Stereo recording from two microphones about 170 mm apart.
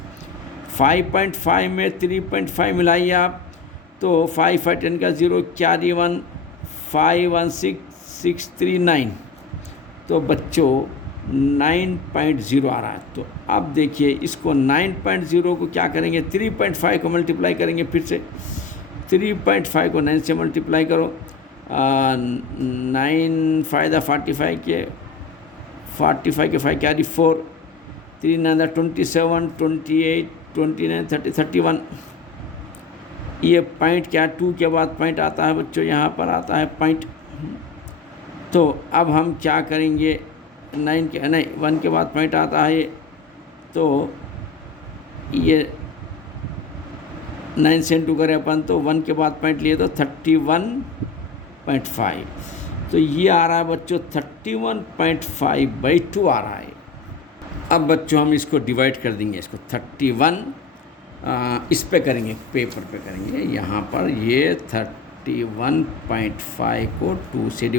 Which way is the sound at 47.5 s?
45° left (ahead or behind).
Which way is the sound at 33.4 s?
55° left (ahead or behind).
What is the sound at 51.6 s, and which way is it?
Speech, 45° left (ahead or behind).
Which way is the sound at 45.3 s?
50° left (ahead or behind).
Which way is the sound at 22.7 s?
45° left (ahead or behind).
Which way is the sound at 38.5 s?
45° left (ahead or behind).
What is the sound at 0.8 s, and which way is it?
Speech, 45° left (ahead or behind).